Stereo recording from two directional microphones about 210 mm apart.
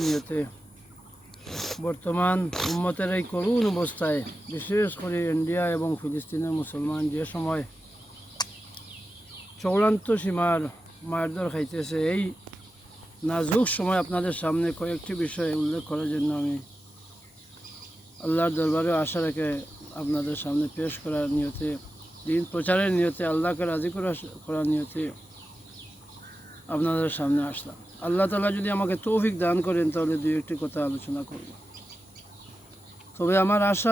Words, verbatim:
নিয়তে বর্তমান উম্মতের এই করুণ অবস্থায় বিশেষ করে ইন্ডিয়া এবং ফিলিস্তিনের মুসলমান যে সময় চৌড়ান্ত সীমার মারধর খাইতেছে, এই নাজুক সময় আপনাদের সামনে কয়েকটি বিষয় উল্লেখ করার জন্য আমি আল্লাহর দরবারে আশা রেখে আপনাদের সামনে পেশ করার নিয়তে, দিন প্রচারের নিয়তে, আল্লাহকে রাজি করা করার নিয়তে আপনাদের সামনে আসলাম। আল্লাহ তাআলা যদি আমাকে তৌফিক দান করেন তাহলে দুই একটি কথা আলোচনা করব। তবে আমার আশা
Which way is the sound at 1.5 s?
Centre (ahead or behind).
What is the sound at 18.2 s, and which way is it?
Speech, 10° left (ahead or behind).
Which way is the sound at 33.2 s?
10° left (ahead or behind).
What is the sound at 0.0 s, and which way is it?
Speech, centre (ahead or behind).